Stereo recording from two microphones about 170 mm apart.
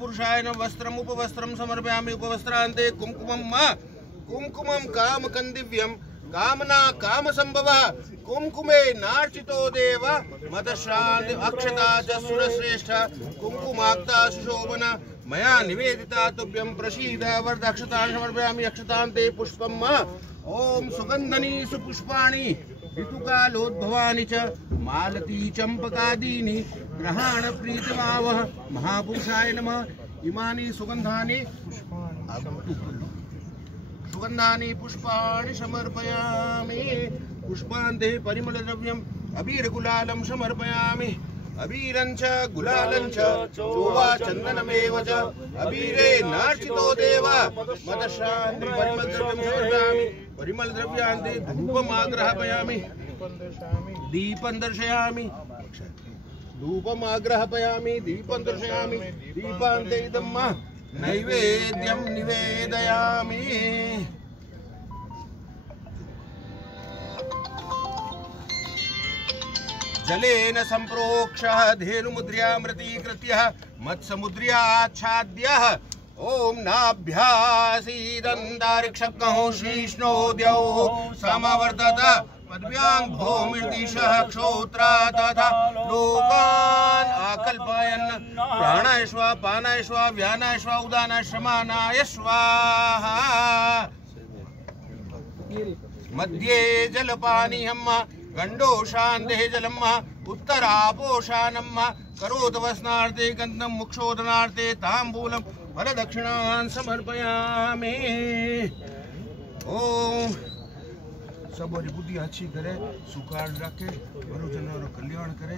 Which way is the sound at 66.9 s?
20° right (ahead or behind).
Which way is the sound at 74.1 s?
Centre (ahead or behind).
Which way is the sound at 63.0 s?
25° left (ahead or behind).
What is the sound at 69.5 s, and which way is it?
Music, 5° right (ahead or behind).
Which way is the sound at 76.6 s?
10° left (ahead or behind).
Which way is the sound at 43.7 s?
20° left (ahead or behind).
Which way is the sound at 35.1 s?
20° left (ahead or behind).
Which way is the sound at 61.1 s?
Centre (ahead or behind).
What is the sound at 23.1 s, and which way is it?
Speech, 15° left (ahead or behind).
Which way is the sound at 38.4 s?
20° left (ahead or behind).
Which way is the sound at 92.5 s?
Centre (ahead or behind).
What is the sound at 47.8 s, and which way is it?
Music, 20° left (ahead or behind).